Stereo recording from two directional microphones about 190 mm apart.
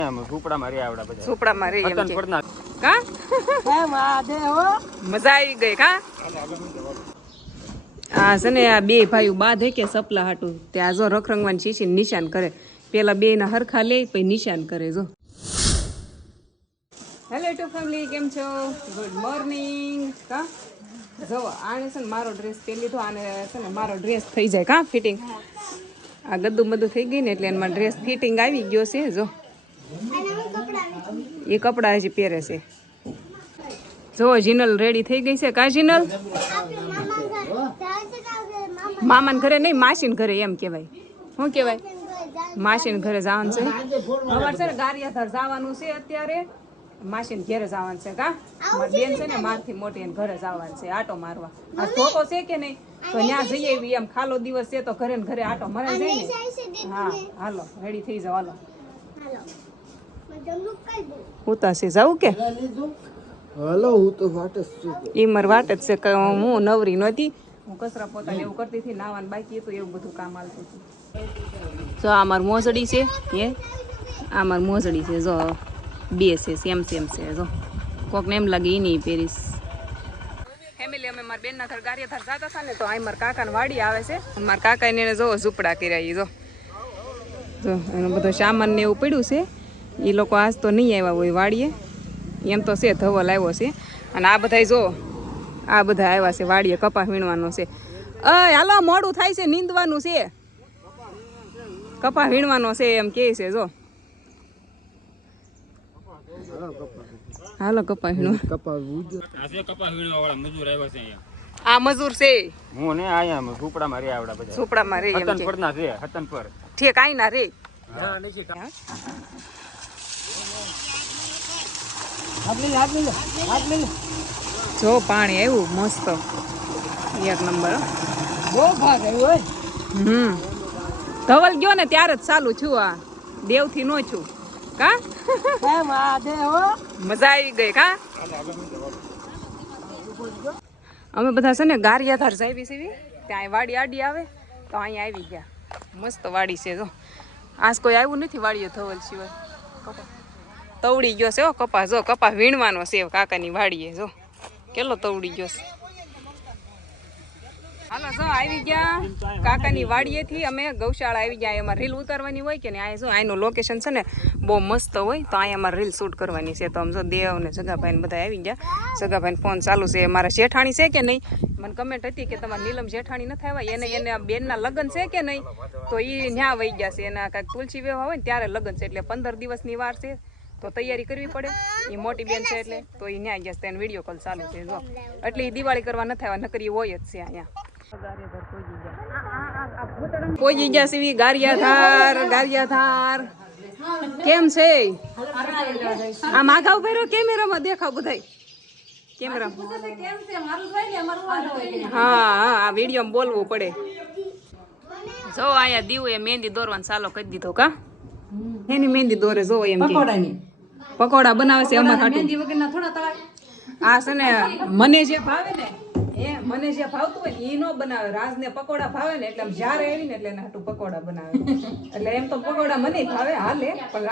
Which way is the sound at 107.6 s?
25° right (ahead or behind).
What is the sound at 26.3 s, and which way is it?
A woman's voice, 10° right (ahead or behind).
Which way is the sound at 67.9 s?
Centre (ahead or behind).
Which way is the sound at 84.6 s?
5° left (ahead or behind).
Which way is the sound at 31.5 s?
10° right (ahead or behind).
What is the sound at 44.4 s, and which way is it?
Speech, centre (ahead or behind).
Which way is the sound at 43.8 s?
35° right (ahead or behind).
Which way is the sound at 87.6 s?
5° right (ahead or behind).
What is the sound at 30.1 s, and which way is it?
Roaring cats, 35° right (ahead or behind).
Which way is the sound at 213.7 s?
15° right (ahead or behind).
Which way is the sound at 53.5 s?
Centre (ahead or behind).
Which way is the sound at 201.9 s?
10° right (ahead or behind).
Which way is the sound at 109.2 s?
40° left (ahead or behind).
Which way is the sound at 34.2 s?
10° right (ahead or behind).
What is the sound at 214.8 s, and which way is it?
A woman's voice, 30° right (ahead or behind).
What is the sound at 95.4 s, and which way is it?
Speech, 15° right (ahead or behind).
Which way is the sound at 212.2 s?
Centre (ahead or behind).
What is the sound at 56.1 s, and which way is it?
A child's voice, 30° right (ahead or behind).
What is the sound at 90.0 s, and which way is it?
Speech, 5° right (ahead or behind).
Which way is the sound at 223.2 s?
Centre (ahead or behind).